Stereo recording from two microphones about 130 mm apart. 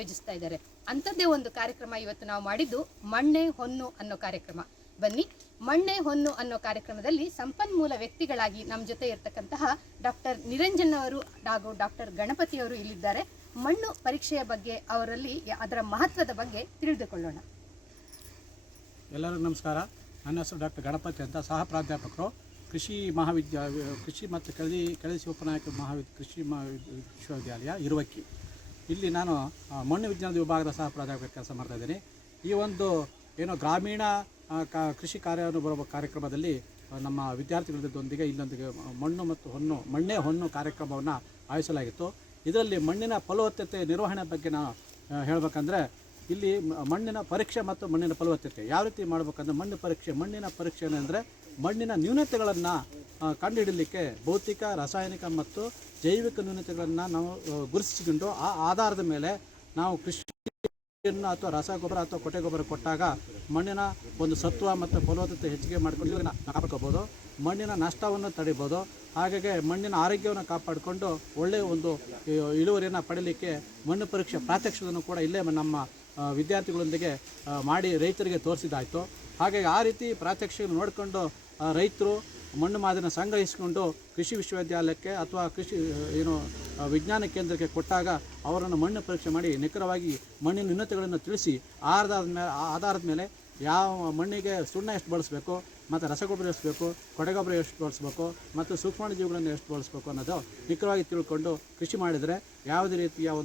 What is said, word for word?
ಯೋಜಿಸ್ತಾ ಇದ್ದಾರೆ. ಅಂಥದ್ದೇ ಒಂದು ಕಾರ್ಯಕ್ರಮ ಇವತ್ತು ನಾವು ಮಾಡಿದ್ದು ಮಣ್ಣೆ ಹೊನ್ನು ಅನ್ನೋ ಕಾರ್ಯಕ್ರಮ. ಬನ್ನಿ, ಮಣ್ಣೆ ಹೊನ್ನು ಅನ್ನೋ ಕಾರ್ಯಕ್ರಮದಲ್ಲಿ ಸಂಪನ್ಮೂಲ ವ್ಯಕ್ತಿಗಳಾಗಿ ನಮ್ಮ ಜೊತೆ ಇರ್ತಕ್ಕಂತಹ ಡಾಕ್ಟರ್ ನಿರಂಜನ್ ಅವರು ಹಾಗೂ ಡಾಕ್ಟರ್ ಗಣಪತಿ ಅವರು ಇಲ್ಲಿದ್ದಾರೆ. ಮಣ್ಣು ಪರೀಕ್ಷೆಯ ಬಗ್ಗೆ, ಅವರಲ್ಲಿ ಅದರ ಮಹತ್ವದ ಬಗ್ಗೆ ತಿಳಿದುಕೊಳ್ಳೋಣ. ಎಲ್ಲರಿಗೂ ನಮಸ್ಕಾರ. ನನ್ನ ಹೆಸರು ಡಾಕ್ಟರ್ ಗಣಪತಿ ಅಂತ, ಸಹ ಪ್ರಾಧ್ಯಾಪಕರು, ಕೃಷಿ ಮಹಾವಿದ್ಯಾ ಕೃಷಿ ಮತ್ತು ಕೆಳದಿ ಕೆಳದಿ ಶಿವಪ್ಪನಾಯಕ ಮಹಾವಿ ಕೃಷಿ ವಿಶ್ವವಿದ್ಯಾಲಯ ಇರುವಕ್ಕಿ. ಇಲ್ಲಿ ನಾನು ಮಣ್ಣು ವಿಜ್ಞಾನದ ವಿಭಾಗದ ಸಹ ಪ್ರಾಧ್ಯಾಪಕ ಕೆಲಸ ಮಾಡ್ತಾಯಿದ್ದೀನಿ. ಈ ಒಂದು ಏನೋ ಗ್ರಾಮೀಣ ಕೃಷಿ ಕಾರ್ಯಾನುಭವ ಕಾರ್ಯಕ್ರಮದಲ್ಲಿ ನಮ್ಮ ವಿದ್ಯಾರ್ಥಿಗಳೊಂದಿಗೆ ಇಲ್ಲೊಂದಿಗೆ ಮಣ್ಣು ಮತ್ತು ಹೊನ್ನು ಮಣ್ಣೆ ಹೊನ್ನು ಕಾರ್ಯಕ್ರಮವನ್ನು ಆಯೋಜಿಸಲಾಗಿತ್ತು. ಇದರಲ್ಲಿ ಮಣ್ಣಿನ ಫಲವತ್ತತೆ ನಿರ್ವಹಣೆ ಬಗ್ಗೆ ನಾನು ಹೇಳಬೇಕಂದ್ರೆ, ಇಲ್ಲಿ ಮಣ್ಣಿನ ಪರೀಕ್ಷೆ ಮತ್ತು ಮಣ್ಣಿನ ಫಲವತ್ತತೆ ಯಾವ ರೀತಿ ಮಾಡಬೇಕಂದ್ರೆ, ಮಣ್ಣು ಪರೀಕ್ಷೆ ಮಣ್ಣಿನ ಪರೀಕ್ಷೆ ಏನಂದರೆ ಮಣ್ಣಿನ ನ್ಯೂನತೆಗಳನ್ನು ಕಂಡುಹಿಡಲಿಕ್ಕೆ ಭೌತಿಕ, ರಾಸಾಯನಿಕ ಮತ್ತು ಜೈವಿಕ ನ್ಯೂನತೆಗಳನ್ನು ನಾವು ಗುರುತಿಸಿಕೊಂಡು ಆ ಆಧಾರದ ಮೇಲೆ ನಾವು ಕೃಷಿಯನ್ನು ಅಥವಾ ರಸಗೊಬ್ಬರ ಅಥವಾ ಕೊಟ್ಟೆ ಗೊಬ್ಬರ ಕೊಟ್ಟಾಗ ಮಣ್ಣಿನ ಒಂದು ಸತ್ವ ಮತ್ತು ಫಲವತ್ತತೆ ಹೆಚ್ಚಿಗೆ ಮಾಡಿಕೊಂಡು ಕಾಪಾಡ್ಕೋಬೋದು, ಮಣ್ಣಿನ ನಷ್ಟವನ್ನು ತಡಿಬೋದು. ಹಾಗಾಗಿ ಮಣ್ಣಿನ ಆರೋಗ್ಯವನ್ನು ಕಾಪಾಡಿಕೊಂಡು ಒಳ್ಳೆಯ ಒಂದು ಇಳುವರಿಯನ್ನು ಪಡೀಲಿಕ್ಕೆ ಮಣ್ಣು ಪರೀಕ್ಷೆ ಪ್ರಾತ್ಯಕ್ಷಿಕೆಯನ್ನು ಕೂಡ ಇಲ್ಲೇ ನಮ್ಮ ವಿದ್ಯಾರ್ಥಿಗಳೊಂದಿಗೆ ಮಾಡಿ ರೈತರಿಗೆ ತೋರಿಸಿದಾಯಿತು. ಹಾಗಾಗಿ ಆ ರೀತಿ ಪ್ರಾತ್ಯಕ್ಷಿಕೆ ನೋಡಿಕೊಂಡು ರೈತರು ಮಣ್ಣು ಮಾದರಿನ ಸಂಗ್ರಹಿಸಿಕೊಂಡು ಕೃಷಿ ವಿಶ್ವವಿದ್ಯಾಲಯಕ್ಕೆ ಅಥವಾ ಕೃಷಿ ಏನು ವಿಜ್ಞಾನ ಕೇಂದ್ರಕ್ಕೆ ಕೊಟ್ಟಾಗ ಅವರನ್ನು ಮಣ್ಣು ಪರೀಕ್ಷೆ ಮಾಡಿ ನಿಖರವಾಗಿ ಮಣ್ಣಿನ ನ್ಯೂನತೆಗಳನ್ನು ತಿಳಿಸಿ ಆಧಾರದ ಮೇಲೆ ಆಧಾರದ ಮೇಲೆ ಯಾವ ಮಣ್ಣಿಗೆ ಸುಣ್ಣ ಎಷ್ಟು ಬಳಸಬೇಕು ಮತ್ತು ರಸಗೊಬ್ಬರ ಎಷ್ಟು ಬೇಕು, ಕೊಡೆಗೊಬ್ಬರ ಎಷ್ಟು ಬಳಸಬೇಕು ಮತ್ತು ಸೂಕ್ಷ್ಮಾಣುಜೀವಿಗಳನ್ನು ಎಷ್ಟು ಬಳಸಬೇಕು ಅನ್ನೋದು ನಿಖರವಾಗಿ ತಿಳ್ಕೊಂಡು ಕೃಷಿ ಮಾಡಿದರೆ ಯಾವುದೇ ರೀತಿಯ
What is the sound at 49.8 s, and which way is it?
Speech, 15° right (ahead or behind).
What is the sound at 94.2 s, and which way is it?
Speech, 15° right (ahead or behind).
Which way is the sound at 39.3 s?
5° left (ahead or behind).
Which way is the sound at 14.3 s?
15° right (ahead or behind).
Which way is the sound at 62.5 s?
Centre (ahead or behind).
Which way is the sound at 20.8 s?
5° left (ahead or behind).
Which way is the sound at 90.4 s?
15° right (ahead or behind).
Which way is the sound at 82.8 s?
5° right (ahead or behind).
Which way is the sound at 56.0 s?
15° right (ahead or behind).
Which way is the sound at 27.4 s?
5° right (ahead or behind).